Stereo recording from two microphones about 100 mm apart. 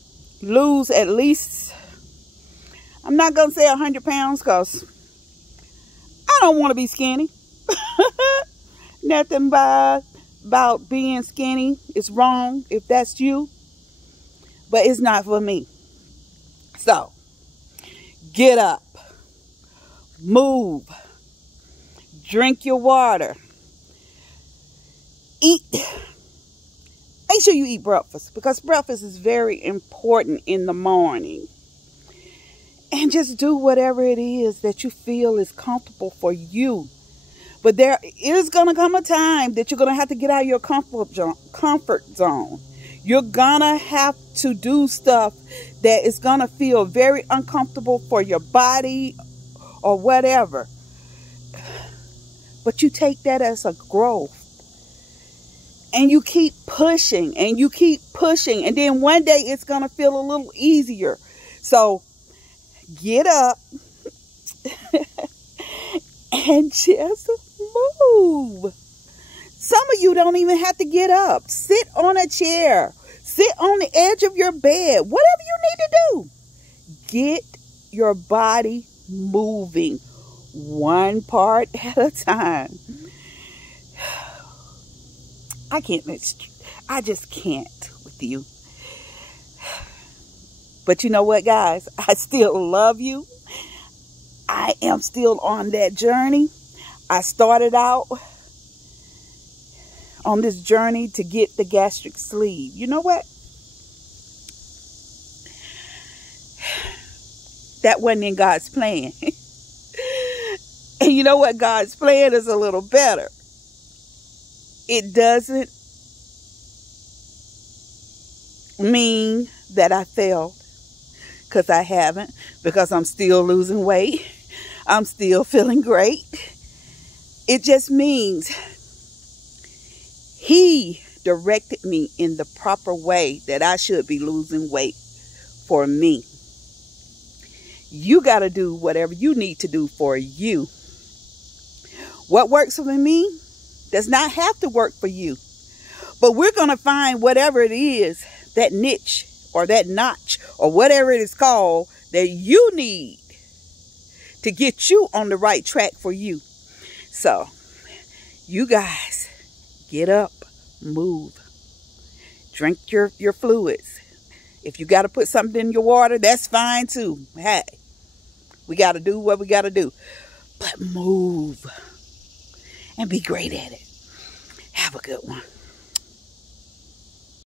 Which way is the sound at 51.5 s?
15° right (ahead or behind).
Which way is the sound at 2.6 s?
25° right (ahead or behind).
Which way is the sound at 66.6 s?
20° right (ahead or behind).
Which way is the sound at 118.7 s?
20° right (ahead or behind).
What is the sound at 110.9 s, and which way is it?
Speech, 25° right (ahead or behind).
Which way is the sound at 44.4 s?
20° right (ahead or behind).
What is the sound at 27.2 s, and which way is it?
A woman's voice, 20° right (ahead or behind).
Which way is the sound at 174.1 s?
20° right (ahead or behind).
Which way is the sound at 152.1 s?
25° right (ahead or behind).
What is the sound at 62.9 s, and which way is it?
Speech, 10° right (ahead or behind).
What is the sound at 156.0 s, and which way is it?
Speech, 10° right (ahead or behind).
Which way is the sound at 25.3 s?
15° right (ahead or behind).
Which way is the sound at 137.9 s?
25° right (ahead or behind).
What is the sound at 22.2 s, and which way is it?
Speech, 10° right (ahead or behind).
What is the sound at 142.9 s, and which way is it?
Speech, 20° right (ahead or behind).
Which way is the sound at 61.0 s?
30° right (ahead or behind).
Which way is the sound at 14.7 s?
20° right (ahead or behind).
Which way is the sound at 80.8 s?
30° right (ahead or behind).